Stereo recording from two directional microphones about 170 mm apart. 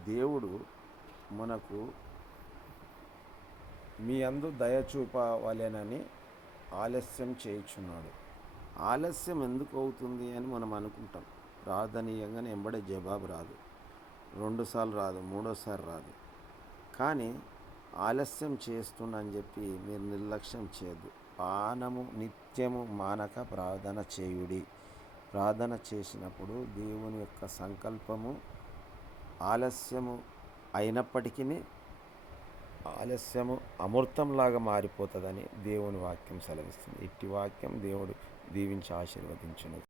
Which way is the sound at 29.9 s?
10° right (ahead or behind).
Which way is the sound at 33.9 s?
35° right (ahead or behind).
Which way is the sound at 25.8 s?
5° left (ahead or behind).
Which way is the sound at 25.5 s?
20° right (ahead or behind).